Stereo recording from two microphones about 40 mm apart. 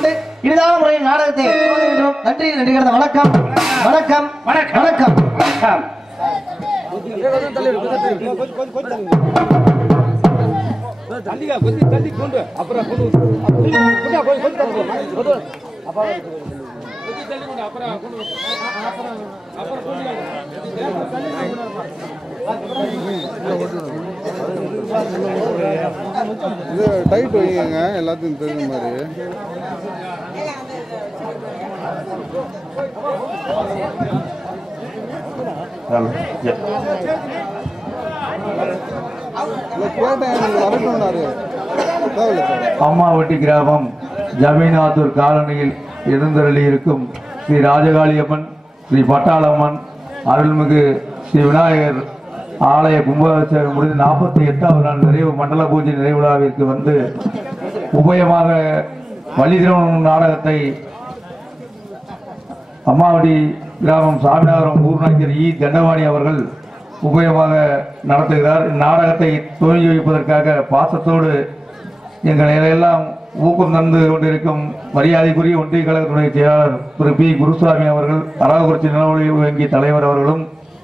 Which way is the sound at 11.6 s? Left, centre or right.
Centre.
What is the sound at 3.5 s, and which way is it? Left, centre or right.
Speech, centre.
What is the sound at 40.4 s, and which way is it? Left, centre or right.
Chatter, centre.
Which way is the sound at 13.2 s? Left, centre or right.
Centre.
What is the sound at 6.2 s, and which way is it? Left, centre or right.
Chatter, centre.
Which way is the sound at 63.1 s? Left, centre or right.
Centre.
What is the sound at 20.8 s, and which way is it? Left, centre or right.
Speech, centre.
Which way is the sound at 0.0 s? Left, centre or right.
Centre.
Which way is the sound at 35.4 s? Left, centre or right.
Centre.